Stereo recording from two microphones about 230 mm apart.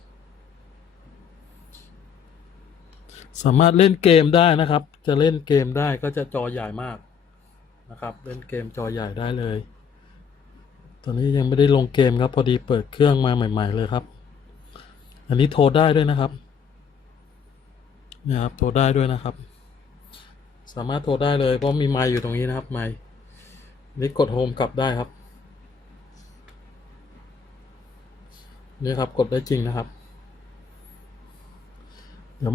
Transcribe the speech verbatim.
สามารถเล่นเกมได้นะครับจะเล่นเกมได้ก็จะจอใหญ่มากนะครับเล่นเกมจอใหญ่ได้เลยตอนนี้ยังไม่ได้ลงเกมครับพอดีเปิดเครื่องมาใหม่ๆเลยครับอันนี้โทรได้ด้วยนะครับเนี่ยครับโทรได้ด้วยนะครับสามารถโทรได้เลยเพราะมีไมค์อยู่ตรงนี้นะครับไมค์นี่กดโฮมกลับได้ครับนี่ครับกดได้จริงนะครับ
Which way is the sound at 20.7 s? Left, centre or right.
Centre.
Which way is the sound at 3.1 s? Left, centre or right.
Left.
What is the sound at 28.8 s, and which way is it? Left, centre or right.
Speech, centre.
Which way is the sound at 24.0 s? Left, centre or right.
Centre.